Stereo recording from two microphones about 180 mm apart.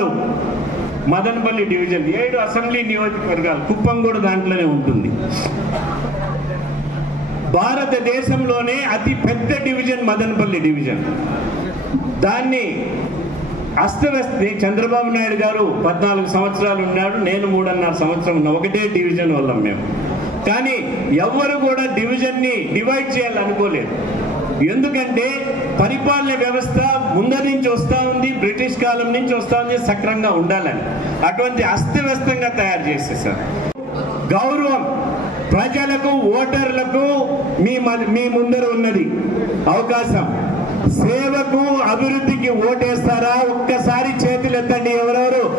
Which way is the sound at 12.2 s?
55° right (ahead or behind).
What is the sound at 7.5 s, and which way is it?
A man's voice, 50° right (ahead or behind).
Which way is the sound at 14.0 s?
55° right (ahead or behind).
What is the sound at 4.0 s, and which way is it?
A man's voice, 50° right (ahead or behind).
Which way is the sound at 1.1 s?
50° right (ahead or behind).